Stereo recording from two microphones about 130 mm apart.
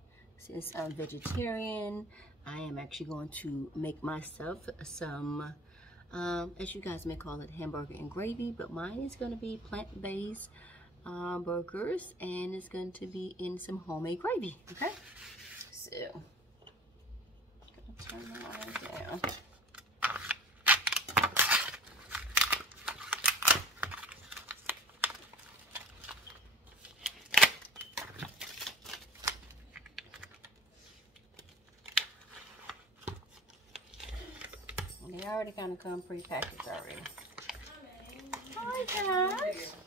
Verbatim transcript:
Since I'm vegetarian, I am actually going to make myself some, um, as you guys may call it, hamburger and gravy, but mine is going to be plant-based uh, burgers, and it's going to be in some homemade gravy, okay? So, I'm going to turn mine down. They already kind of come pre-packaged already. Hi guys.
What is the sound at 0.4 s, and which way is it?
A woman's voice, 15° left (ahead or behind).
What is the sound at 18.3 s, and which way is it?
Speech, 15° right (ahead or behind).